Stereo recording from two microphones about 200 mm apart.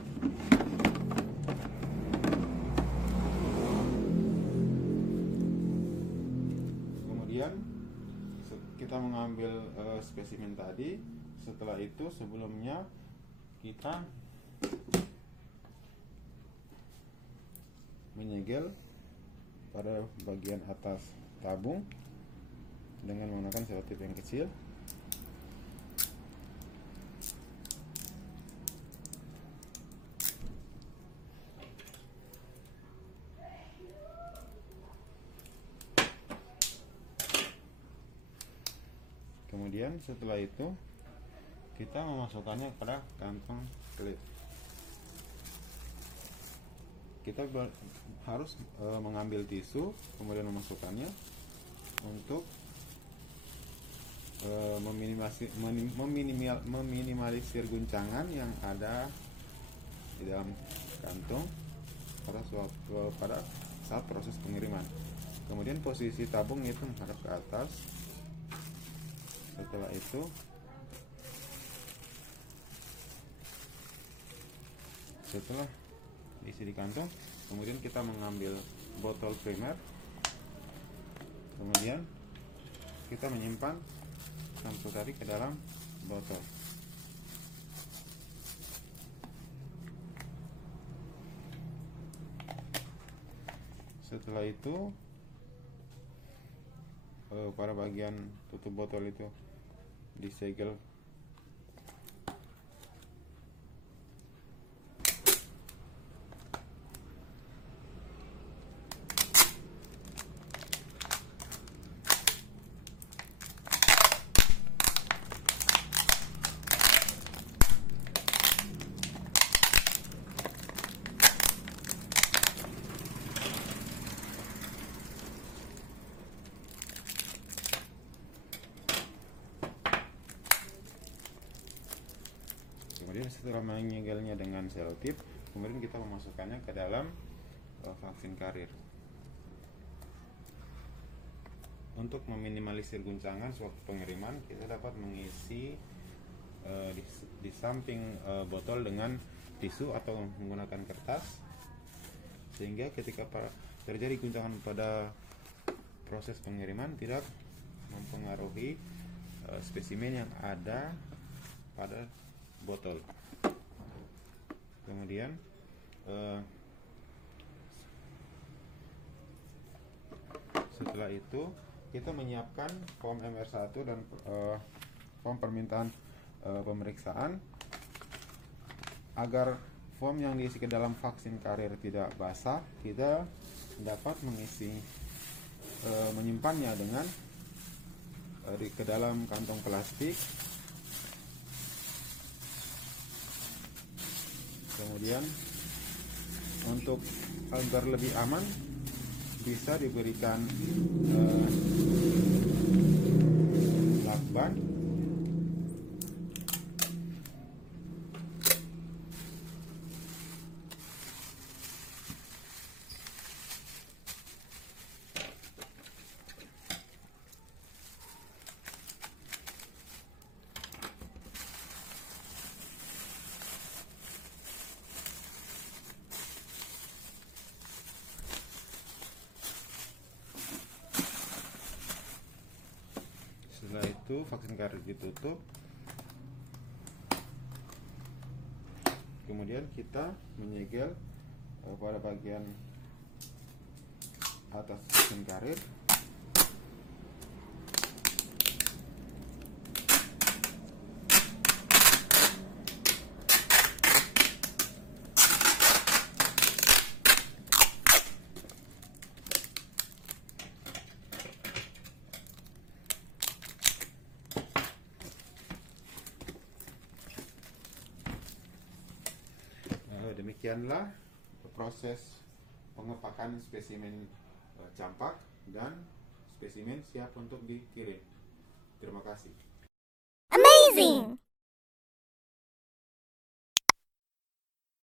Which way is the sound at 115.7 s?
10° left (ahead or behind).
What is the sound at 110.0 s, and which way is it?
Crumpling, centre (ahead or behind).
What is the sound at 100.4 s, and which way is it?
Speech, 50° left (ahead or behind).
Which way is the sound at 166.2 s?
45° left (ahead or behind).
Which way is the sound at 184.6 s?
55° left (ahead or behind).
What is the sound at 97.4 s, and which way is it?
Speech, 55° left (ahead or behind).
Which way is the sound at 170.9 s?
50° left (ahead or behind).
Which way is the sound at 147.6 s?
55° left (ahead or behind).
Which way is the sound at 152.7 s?
45° left (ahead or behind).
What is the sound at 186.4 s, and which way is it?
Speech, 60° left (ahead or behind).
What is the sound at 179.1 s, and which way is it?
Speech, 55° left (ahead or behind).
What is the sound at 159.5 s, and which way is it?
Speech, 50° left (ahead or behind).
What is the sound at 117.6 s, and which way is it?
Crushing, 15° left (ahead or behind).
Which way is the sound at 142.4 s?
45° left (ahead or behind).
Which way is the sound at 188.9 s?
50° left (ahead or behind).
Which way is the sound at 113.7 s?
10° left (ahead or behind).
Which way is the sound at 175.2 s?
55° left (ahead or behind).